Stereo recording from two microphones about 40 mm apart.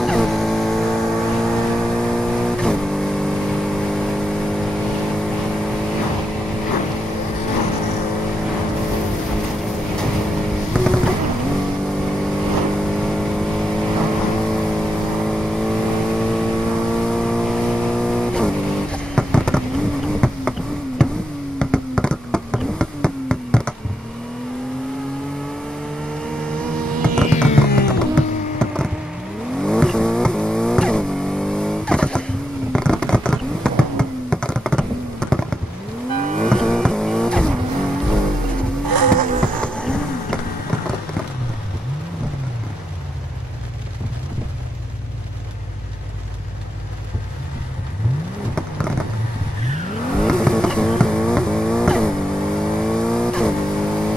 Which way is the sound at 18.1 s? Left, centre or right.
Centre.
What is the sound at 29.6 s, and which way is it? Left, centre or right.
Vehicle, centre.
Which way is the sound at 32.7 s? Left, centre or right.
Centre.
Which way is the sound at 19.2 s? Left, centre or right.
Centre.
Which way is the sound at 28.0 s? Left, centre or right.
Centre.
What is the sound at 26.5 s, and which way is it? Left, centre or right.
Vehicle, left.